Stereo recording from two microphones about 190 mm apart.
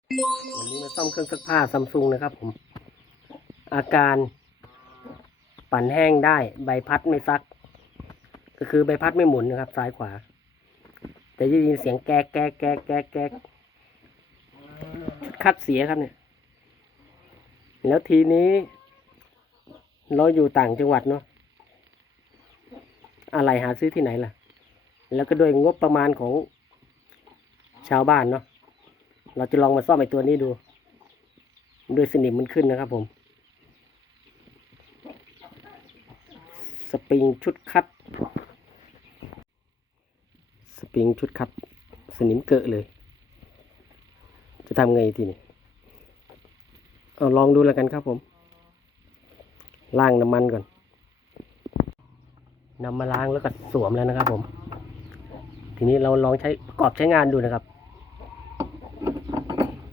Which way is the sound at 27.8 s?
5° left (ahead or behind).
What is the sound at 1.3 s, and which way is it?
Speech, 5° left (ahead or behind).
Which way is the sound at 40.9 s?
Centre (ahead or behind).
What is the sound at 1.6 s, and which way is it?
Speech, 20° left (ahead or behind).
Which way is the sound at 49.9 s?
Centre (ahead or behind).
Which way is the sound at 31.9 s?
5° left (ahead or behind).